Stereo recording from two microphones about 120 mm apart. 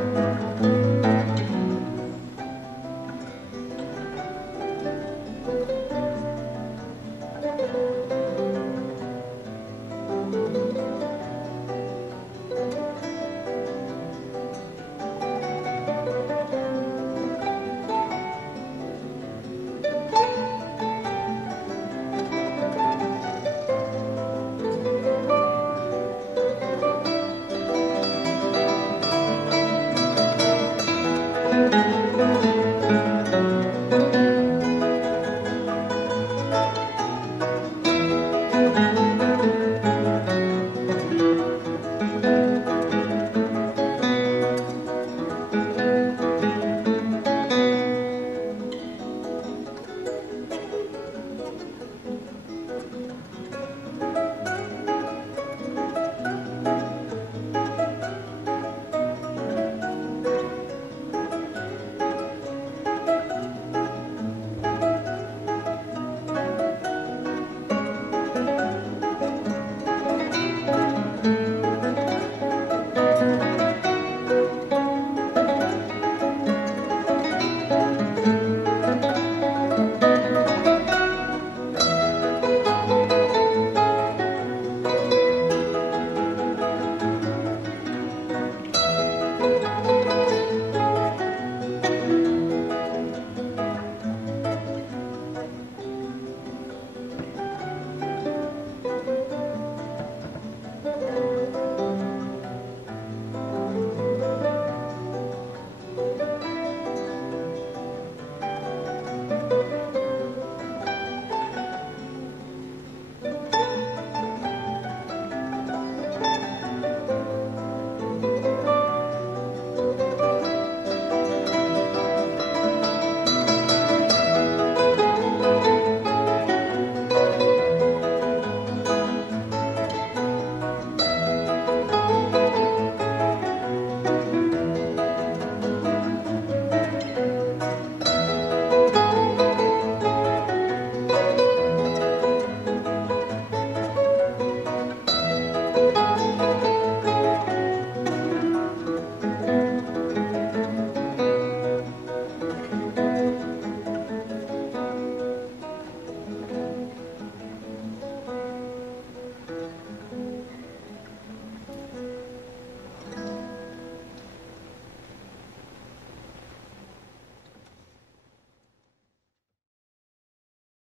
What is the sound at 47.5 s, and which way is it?
Guitar, 20° left (ahead or behind).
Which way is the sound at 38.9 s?
20° left (ahead or behind).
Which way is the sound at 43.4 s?
20° left (ahead or behind).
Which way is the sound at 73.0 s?
20° left (ahead or behind).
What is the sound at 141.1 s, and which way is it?
Music, 20° left (ahead or behind).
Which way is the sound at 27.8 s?
20° left (ahead or behind).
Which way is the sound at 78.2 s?
20° left (ahead or behind).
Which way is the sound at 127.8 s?
20° left (ahead or behind).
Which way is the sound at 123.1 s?
20° left (ahead or behind).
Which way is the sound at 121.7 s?
20° left (ahead or behind).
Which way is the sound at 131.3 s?
20° left (ahead or behind).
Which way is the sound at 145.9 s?
20° left (ahead or behind).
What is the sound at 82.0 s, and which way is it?
Music, 20° left (ahead or behind).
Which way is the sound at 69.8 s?
20° left (ahead or behind).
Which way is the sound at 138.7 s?
20° left (ahead or behind).